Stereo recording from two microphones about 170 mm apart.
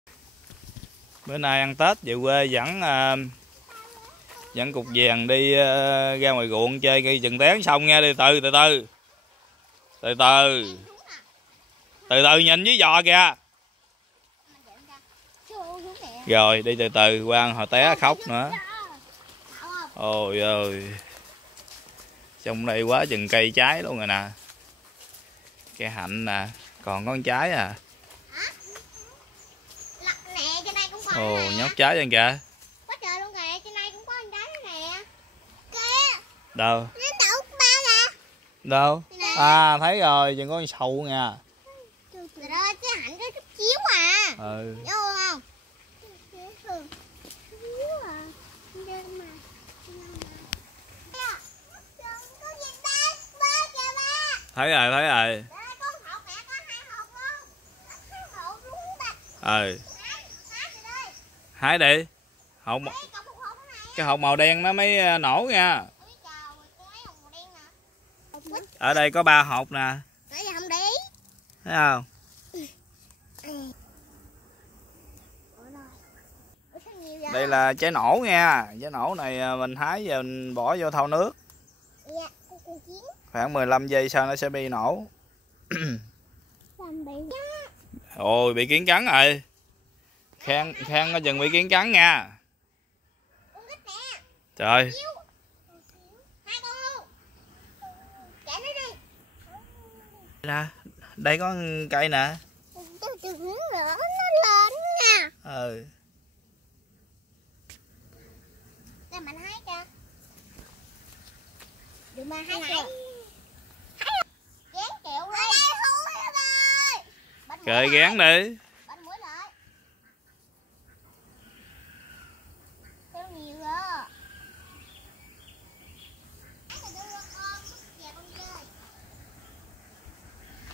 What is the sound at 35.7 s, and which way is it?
Babbling, 35° right (ahead or behind).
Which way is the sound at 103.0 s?
30° right (ahead or behind).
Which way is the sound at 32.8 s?
35° left (ahead or behind).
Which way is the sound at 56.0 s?
10° left (ahead or behind).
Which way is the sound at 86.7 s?
25° left (ahead or behind).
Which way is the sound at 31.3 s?
30° left (ahead or behind).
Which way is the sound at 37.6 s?
Centre (ahead or behind).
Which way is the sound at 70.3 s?
55° left (ahead or behind).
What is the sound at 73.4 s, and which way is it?
A child's voice, 60° left (ahead or behind).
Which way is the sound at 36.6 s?
15° right (ahead or behind).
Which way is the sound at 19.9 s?
10° right (ahead or behind).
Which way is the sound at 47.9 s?
50° left (ahead or behind).